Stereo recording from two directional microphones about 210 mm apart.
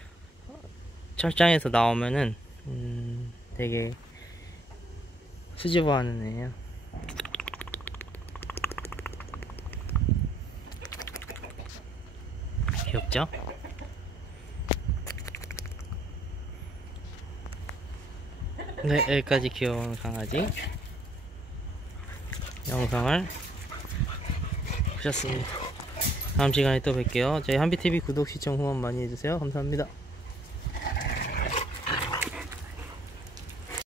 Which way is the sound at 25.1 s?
35° left (ahead or behind).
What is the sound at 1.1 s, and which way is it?
Speech, 5° left (ahead or behind).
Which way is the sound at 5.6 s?
25° left (ahead or behind).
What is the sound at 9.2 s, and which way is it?
Clip-clop, 10° left (ahead or behind).